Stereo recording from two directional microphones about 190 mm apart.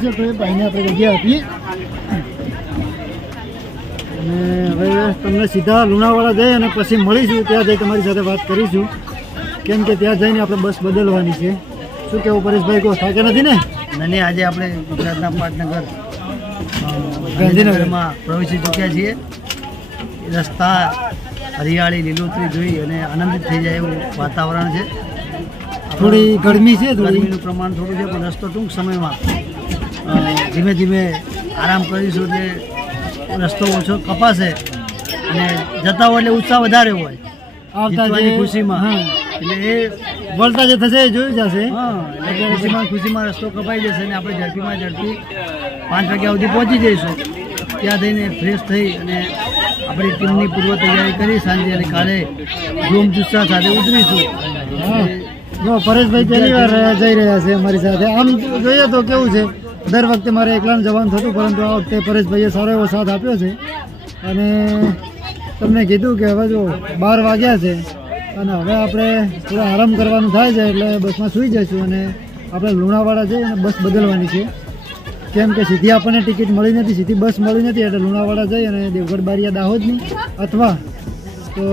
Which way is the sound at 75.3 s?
20° right (ahead or behind).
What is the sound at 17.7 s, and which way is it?
Speech, centre (ahead or behind).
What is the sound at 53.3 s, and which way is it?
A man's voice, centre (ahead or behind).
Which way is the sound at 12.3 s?
15° right (ahead or behind).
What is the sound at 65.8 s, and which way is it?
Speech, 15° right (ahead or behind).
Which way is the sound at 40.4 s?
20° right (ahead or behind).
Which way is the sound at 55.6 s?
15° right (ahead or behind).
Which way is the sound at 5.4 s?
15° right (ahead or behind).